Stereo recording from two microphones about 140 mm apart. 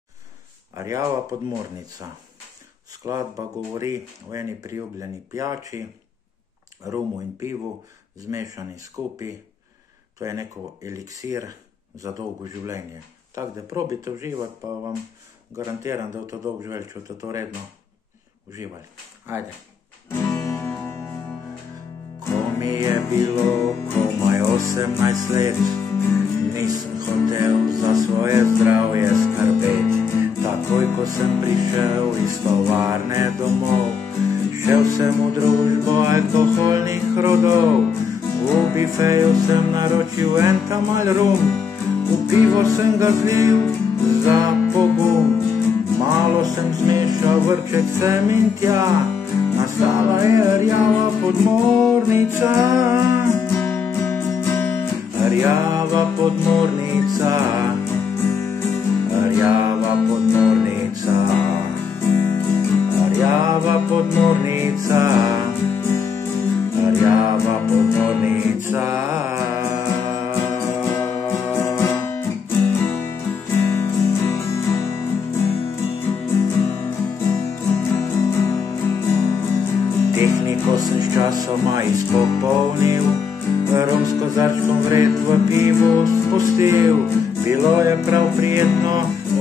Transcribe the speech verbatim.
Rjava podmornica. Skladba govori o eni priljubljeni pijači, rumu in pivu, zmešani skupaj. To je neko eliksir za dolgo življenje. Tako da probite uživati, pa vam garantiram, da v to dolgo živeli, če boste to redno uživali. Ajde. Ko mi je bilo komaj osemnajst let, nisem hotel za svoje zdravje skrbeti. Takoj, ko sem prišel iz tovarne domov, šel sem v družbo alkoholnih rodov. V bifeju sem naročil en tamal rum, v pivo sem ga zlil za pogum. Malo sem zmešal, vrček sem in tja, nastala je rjava podmornica. Rjava podmornica, rjava podmornica, rjava podmornica, rjava podmornica. Tehniko sem sčasoma izpopolnil, rum s kozarčkom vred v pivu spustil. Bilo je prav prijetno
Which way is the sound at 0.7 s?
25° right (ahead or behind).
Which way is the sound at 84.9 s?
25° right (ahead or behind).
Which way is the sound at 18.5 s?
25° right (ahead or behind).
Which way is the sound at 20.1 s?
20° left (ahead or behind).